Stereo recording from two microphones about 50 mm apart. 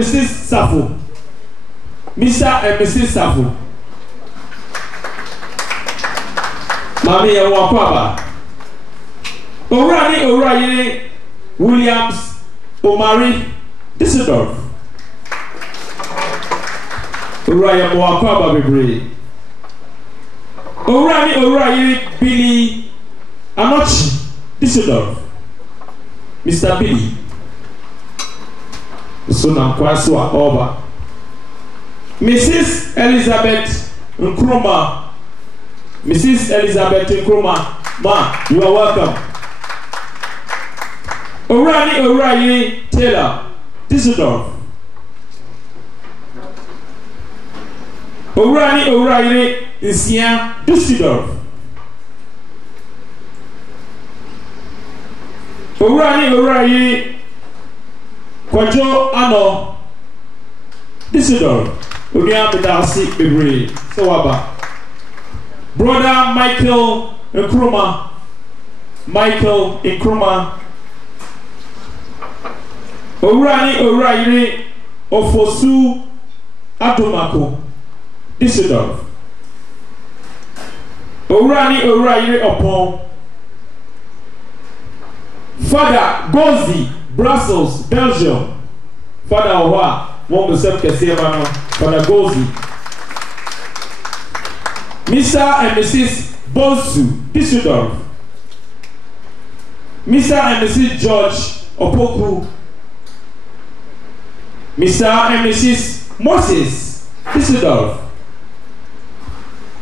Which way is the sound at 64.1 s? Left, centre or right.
Centre.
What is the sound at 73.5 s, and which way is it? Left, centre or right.
A man's voice, centre.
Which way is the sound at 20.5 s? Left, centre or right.
Left.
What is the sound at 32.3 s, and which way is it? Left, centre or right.
Speech, centre.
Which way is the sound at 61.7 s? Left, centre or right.
Centre.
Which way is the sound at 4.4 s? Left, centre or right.
Centre.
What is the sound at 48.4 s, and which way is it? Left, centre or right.
A man's voice, centre.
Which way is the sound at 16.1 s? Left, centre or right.
Centre.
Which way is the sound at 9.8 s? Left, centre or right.
Centre.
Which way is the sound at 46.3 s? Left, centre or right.
Centre.